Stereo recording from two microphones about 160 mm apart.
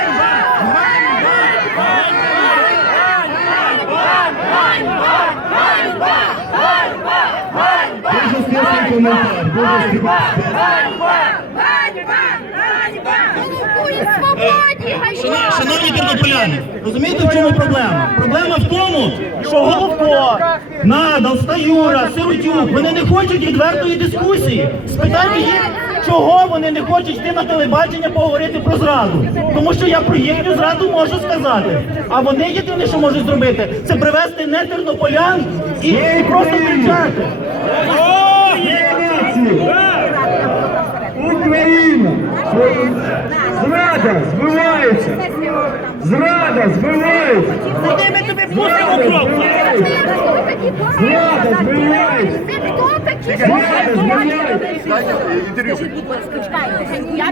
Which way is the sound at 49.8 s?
75° left (ahead or behind).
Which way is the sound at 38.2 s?
55° left (ahead or behind).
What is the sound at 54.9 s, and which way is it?
Speech, 35° right (ahead or behind).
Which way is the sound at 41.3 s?
50° right (ahead or behind).